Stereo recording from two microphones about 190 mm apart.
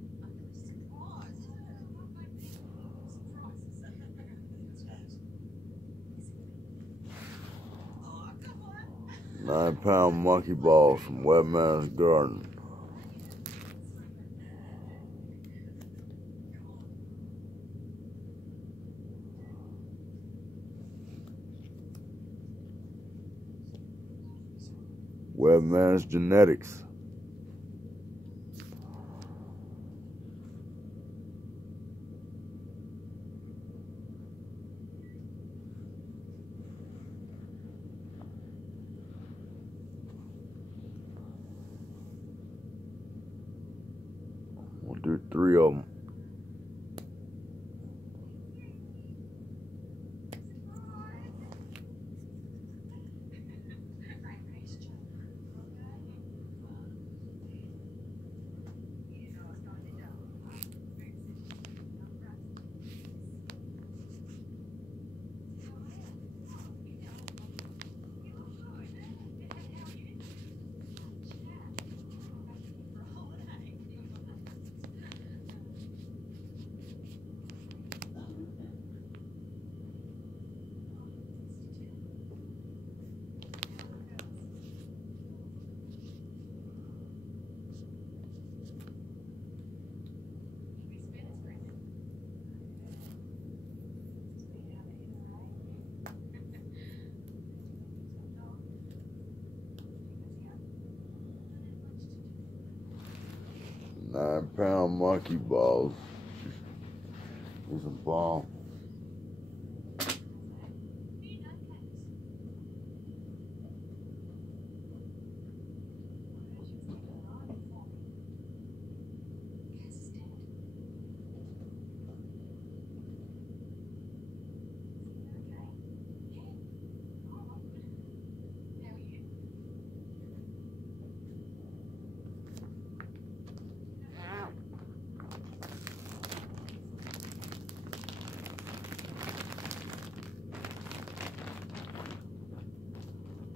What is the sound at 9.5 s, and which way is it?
Speech, 20° right (ahead or behind).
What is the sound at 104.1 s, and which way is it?
Speech, 5° right (ahead or behind).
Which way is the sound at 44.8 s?
5° right (ahead or behind).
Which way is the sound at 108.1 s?
5° right (ahead or behind).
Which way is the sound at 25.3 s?
15° right (ahead or behind).